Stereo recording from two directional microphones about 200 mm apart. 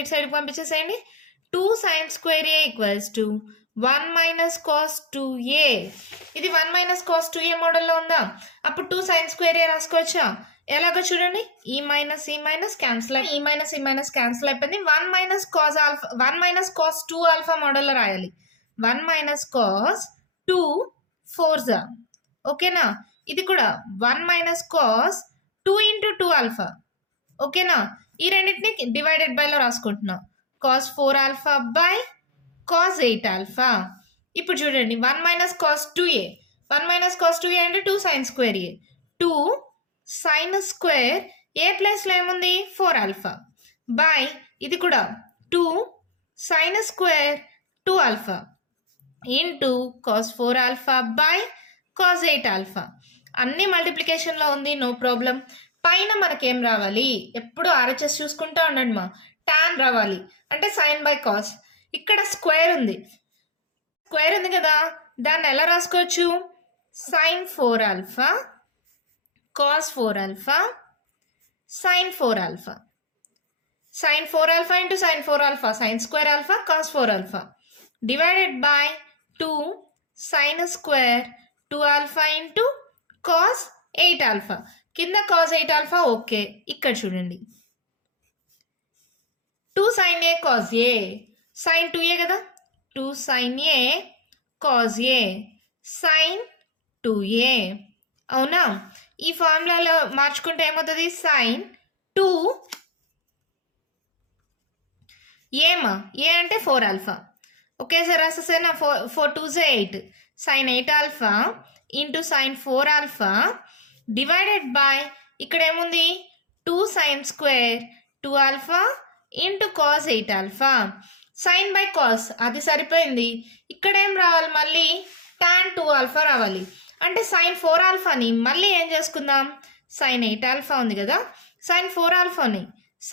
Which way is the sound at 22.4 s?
35° left (ahead or behind).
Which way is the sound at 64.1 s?
30° left (ahead or behind).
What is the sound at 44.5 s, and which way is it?
A woman's voice, 35° left (ahead or behind).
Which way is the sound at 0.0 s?
35° left (ahead or behind).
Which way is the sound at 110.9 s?
35° left (ahead or behind).